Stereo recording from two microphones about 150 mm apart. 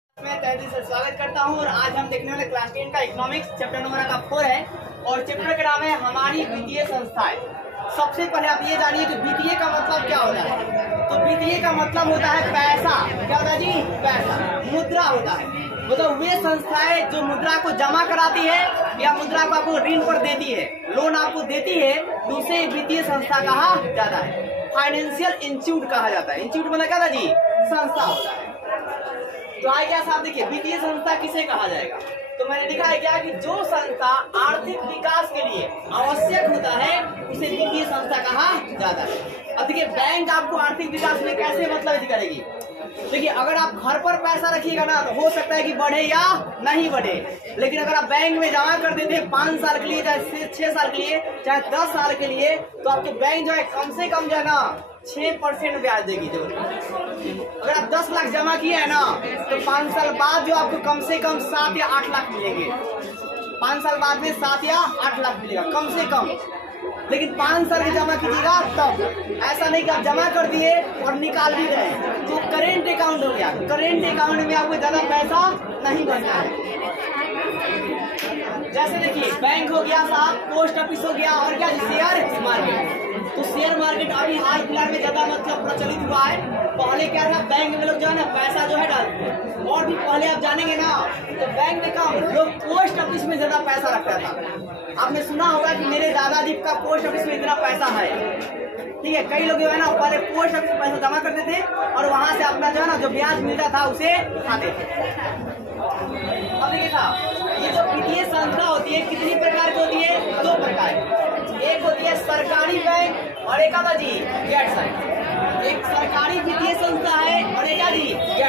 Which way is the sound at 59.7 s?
20° left (ahead or behind).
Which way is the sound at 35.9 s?
45° right (ahead or behind).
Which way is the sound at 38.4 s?
35° right (ahead or behind).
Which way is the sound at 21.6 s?
10° left (ahead or behind).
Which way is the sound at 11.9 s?
10° left (ahead or behind).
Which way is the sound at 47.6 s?
10° left (ahead or behind).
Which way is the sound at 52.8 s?
25° right (ahead or behind).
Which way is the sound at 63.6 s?
20° left (ahead or behind).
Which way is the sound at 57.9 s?
20° right (ahead or behind).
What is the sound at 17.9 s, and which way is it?
A woman's voice, 5° left (ahead or behind).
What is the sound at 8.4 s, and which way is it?
A woman's voice, 10° left (ahead or behind).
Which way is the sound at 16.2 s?
15° right (ahead or behind).